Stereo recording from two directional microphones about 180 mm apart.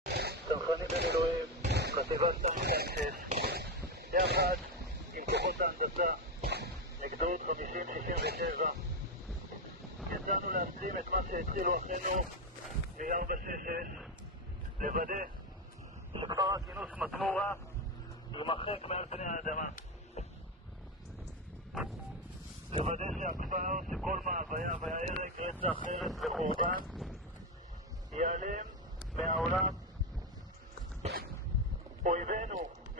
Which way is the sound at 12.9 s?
50° right (ahead or behind).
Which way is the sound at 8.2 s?
65° right (ahead or behind).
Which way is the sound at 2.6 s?
65° right (ahead or behind).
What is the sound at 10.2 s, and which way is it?
Vehicle, 50° right (ahead or behind).